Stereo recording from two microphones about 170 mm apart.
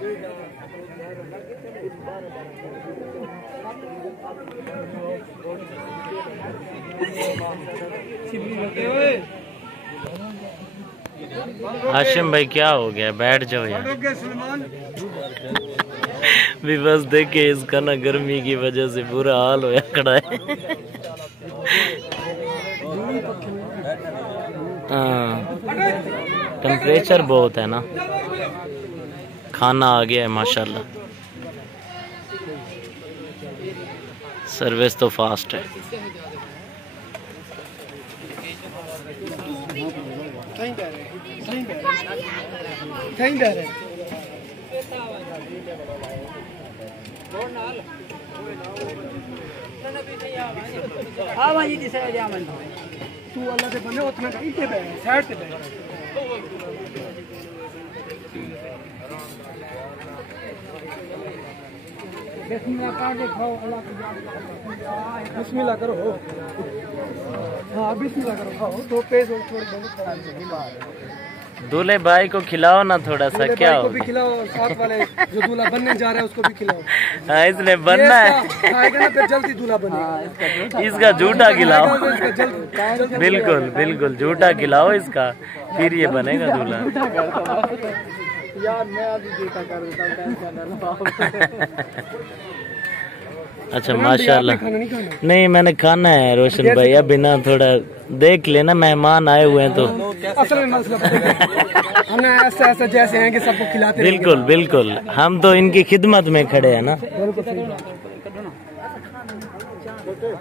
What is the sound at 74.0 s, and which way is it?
Speech, 90° left.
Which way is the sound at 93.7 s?
35° left (ahead or behind).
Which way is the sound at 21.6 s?
Centre (ahead or behind).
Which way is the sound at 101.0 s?
30° left (ahead or behind).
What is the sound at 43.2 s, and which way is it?
Speech, 90° left.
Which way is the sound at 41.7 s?
20° left (ahead or behind).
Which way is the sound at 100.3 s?
90° left.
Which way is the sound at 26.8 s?
20° right (ahead or behind).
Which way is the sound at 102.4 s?
90° left.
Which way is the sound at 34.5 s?
5° left (ahead or behind).